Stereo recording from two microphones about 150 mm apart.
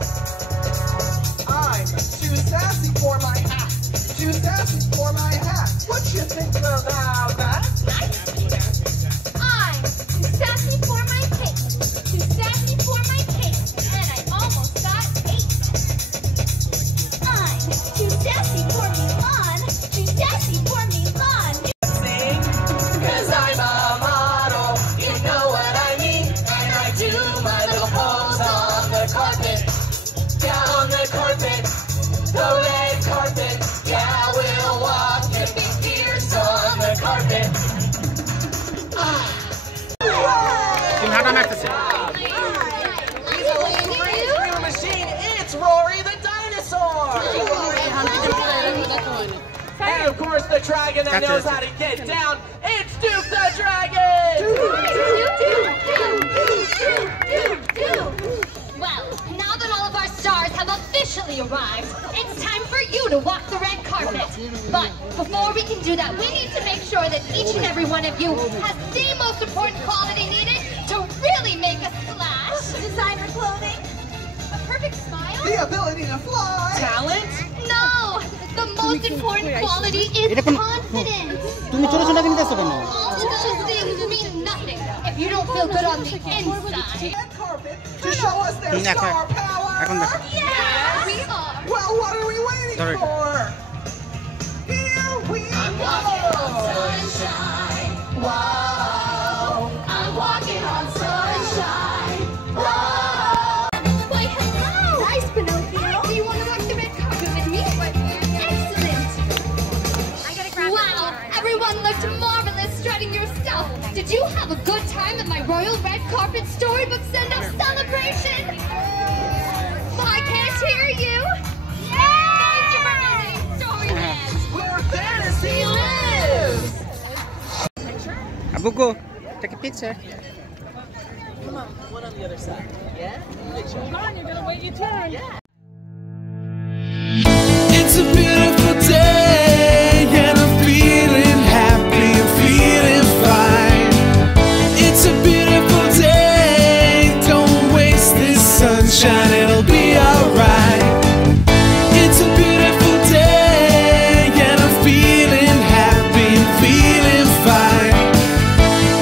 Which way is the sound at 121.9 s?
10° right (ahead or behind).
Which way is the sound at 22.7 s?
15° left (ahead or behind).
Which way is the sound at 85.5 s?
30° left (ahead or behind).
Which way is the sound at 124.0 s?
40° right (ahead or behind).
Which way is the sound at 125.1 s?
20° left (ahead or behind).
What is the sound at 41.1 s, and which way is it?
Run, 15° left (ahead or behind).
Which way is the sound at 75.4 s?
25° left (ahead or behind).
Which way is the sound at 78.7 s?
5° left (ahead or behind).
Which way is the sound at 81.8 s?
30° left (ahead or behind).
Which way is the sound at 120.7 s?
55° left (ahead or behind).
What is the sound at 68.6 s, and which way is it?
Speech, 25° left (ahead or behind).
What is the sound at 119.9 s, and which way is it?
Music, 60° left (ahead or behind).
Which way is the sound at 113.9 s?
60° left (ahead or behind).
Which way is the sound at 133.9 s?
30° left (ahead or behind).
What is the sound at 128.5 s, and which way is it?
Speech, 5° right (ahead or behind).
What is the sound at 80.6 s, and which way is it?
A child's voice, 15° right (ahead or behind).